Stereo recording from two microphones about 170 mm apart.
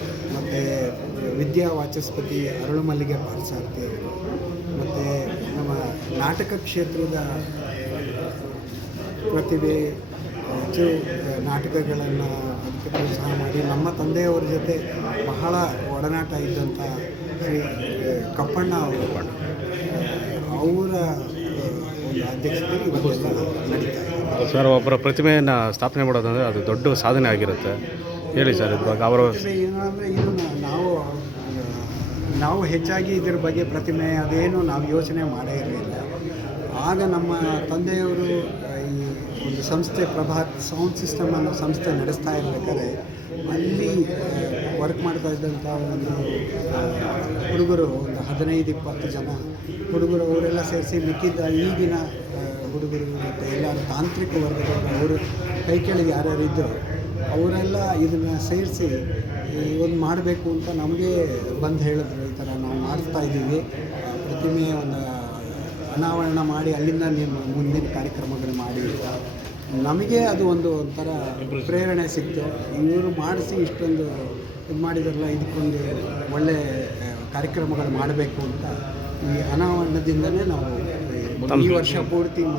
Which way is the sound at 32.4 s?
20° right (ahead or behind).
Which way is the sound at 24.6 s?
10° right (ahead or behind).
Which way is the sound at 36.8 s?
25° right (ahead or behind).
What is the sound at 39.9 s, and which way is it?
A man's voice, 25° right (ahead or behind).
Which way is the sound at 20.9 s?
20° right (ahead or behind).